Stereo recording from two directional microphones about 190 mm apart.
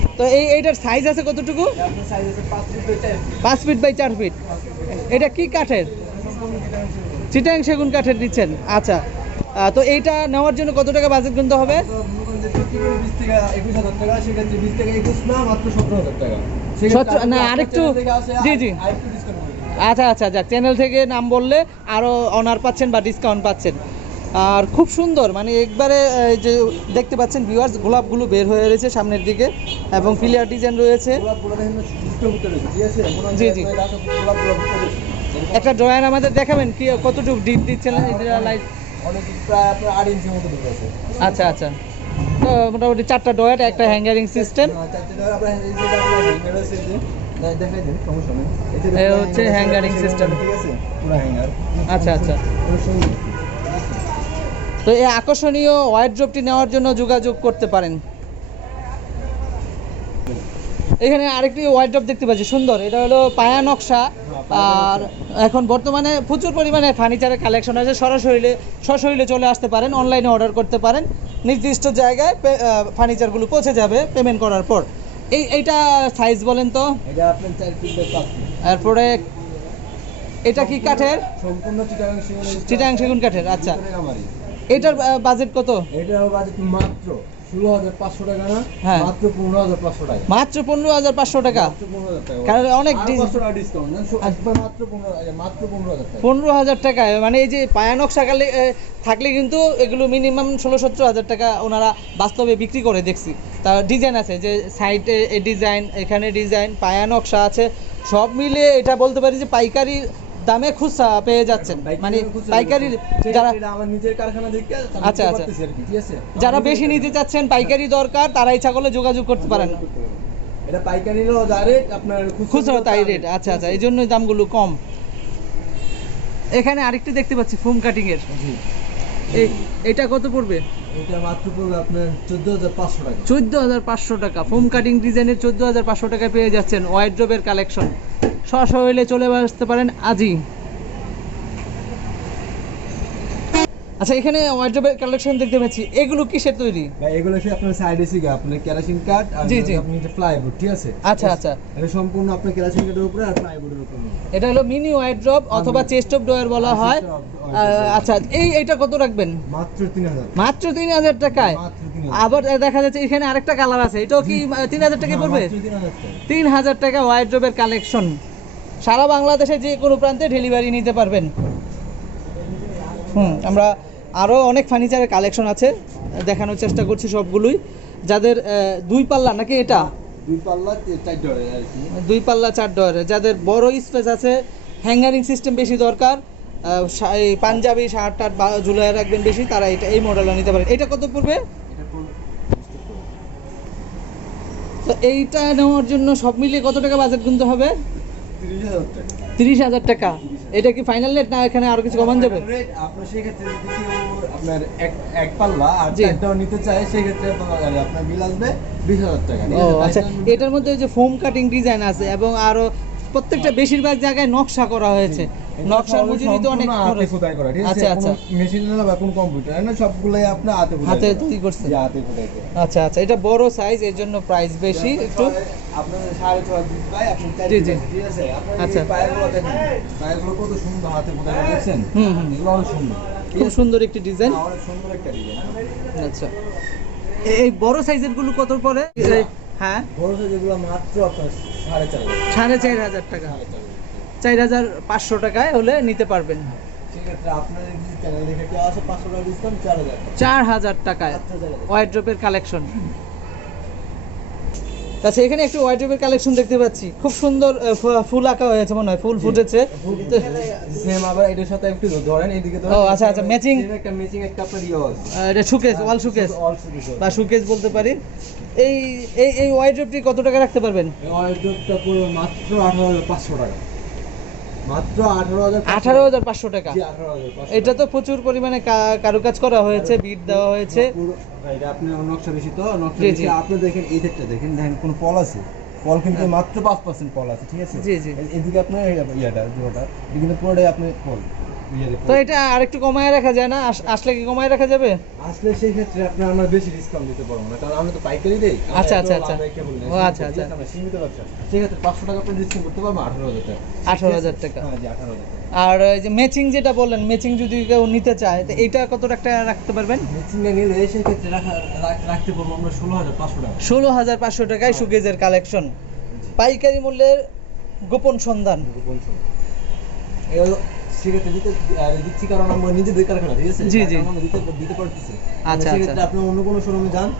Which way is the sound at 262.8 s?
Centre (ahead or behind).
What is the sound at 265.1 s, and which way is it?
A man's voice, 25° right (ahead or behind).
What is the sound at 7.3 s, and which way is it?
A man's voice, centre (ahead or behind).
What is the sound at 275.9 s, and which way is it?
Speech, 5° left (ahead or behind).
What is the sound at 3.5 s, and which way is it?
A man's voice, 5° left (ahead or behind).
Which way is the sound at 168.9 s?
Centre (ahead or behind).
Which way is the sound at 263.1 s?
15° right (ahead or behind).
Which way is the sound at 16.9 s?
20° left (ahead or behind).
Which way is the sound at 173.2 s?
20° right (ahead or behind).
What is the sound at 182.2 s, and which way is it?
Speech, 20° right (ahead or behind).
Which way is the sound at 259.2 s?
10° right (ahead or behind).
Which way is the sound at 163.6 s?
5° left (ahead or behind).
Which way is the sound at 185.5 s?
20° right (ahead or behind).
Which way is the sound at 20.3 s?
10° left (ahead or behind).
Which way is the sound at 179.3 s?
10° left (ahead or behind).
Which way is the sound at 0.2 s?
Centre (ahead or behind).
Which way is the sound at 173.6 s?
Centre (ahead or behind).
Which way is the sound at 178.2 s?
Centre (ahead or behind).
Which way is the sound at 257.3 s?
Centre (ahead or behind).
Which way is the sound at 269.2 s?
5° left (ahead or behind).